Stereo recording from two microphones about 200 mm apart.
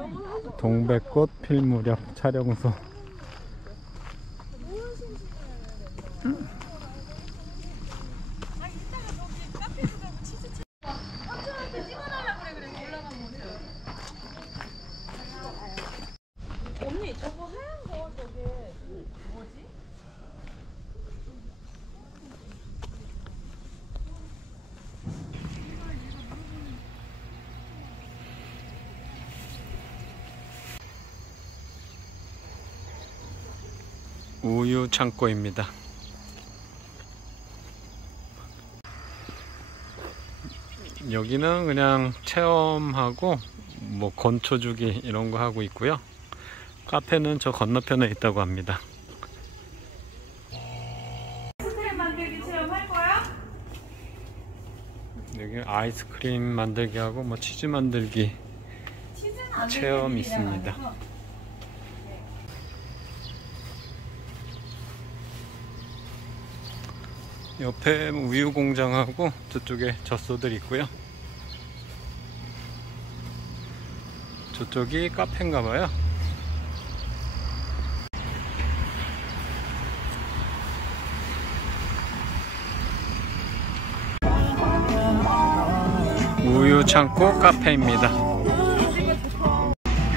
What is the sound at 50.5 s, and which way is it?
Vehicle, 60° left (ahead or behind).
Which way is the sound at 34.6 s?
Centre (ahead or behind).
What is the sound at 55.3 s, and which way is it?
Speech, 10° left (ahead or behind).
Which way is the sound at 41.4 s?
30° right (ahead or behind).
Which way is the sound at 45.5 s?
5° left (ahead or behind).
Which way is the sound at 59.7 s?
5° left (ahead or behind).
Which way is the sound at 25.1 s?
Centre (ahead or behind).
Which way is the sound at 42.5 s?
30° right (ahead or behind).